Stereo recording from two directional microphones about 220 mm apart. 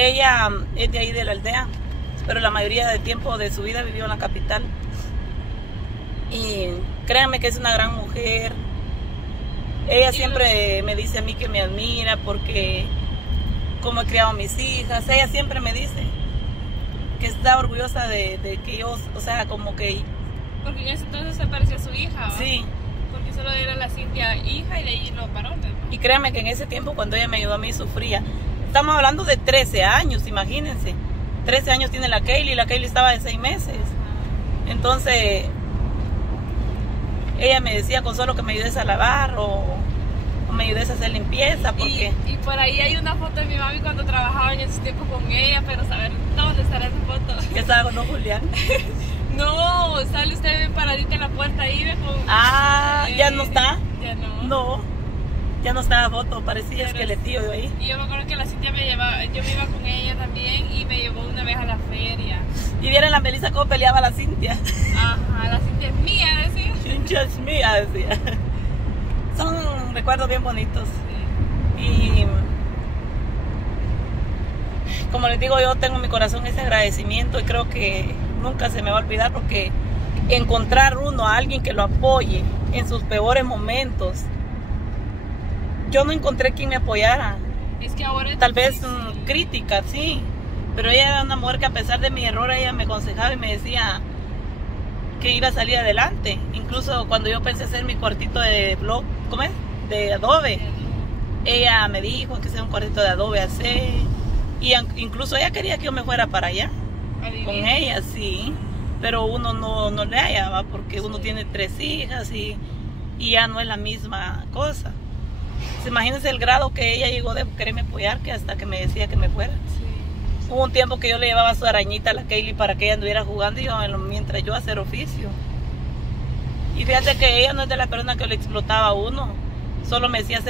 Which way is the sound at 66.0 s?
20° left (ahead or behind).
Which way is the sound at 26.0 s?
10° right (ahead or behind).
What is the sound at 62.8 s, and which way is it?
Speech, 10° right (ahead or behind).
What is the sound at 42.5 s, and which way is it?
Speech, 25° left (ahead or behind).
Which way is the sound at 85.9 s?
Centre (ahead or behind).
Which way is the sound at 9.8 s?
10° right (ahead or behind).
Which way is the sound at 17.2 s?
10° right (ahead or behind).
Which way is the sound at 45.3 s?
25° left (ahead or behind).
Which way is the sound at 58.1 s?
30° left (ahead or behind).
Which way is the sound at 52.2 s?
5° right (ahead or behind).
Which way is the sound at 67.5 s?
5° right (ahead or behind).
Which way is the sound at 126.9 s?
5° right (ahead or behind).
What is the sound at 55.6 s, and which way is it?
Speech, 5° right (ahead or behind).